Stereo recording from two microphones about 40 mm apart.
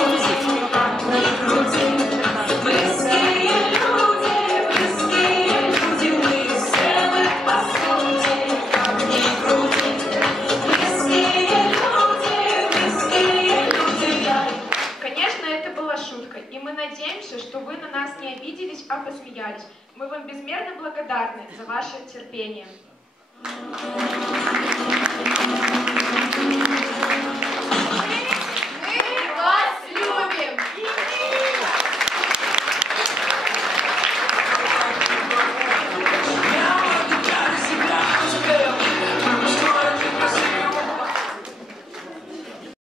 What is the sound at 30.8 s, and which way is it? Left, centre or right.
Applause, centre.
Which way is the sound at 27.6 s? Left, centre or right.
Centre.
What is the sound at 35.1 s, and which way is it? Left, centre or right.
Applause, centre.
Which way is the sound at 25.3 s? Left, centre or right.
Centre.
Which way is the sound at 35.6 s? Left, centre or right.
Centre.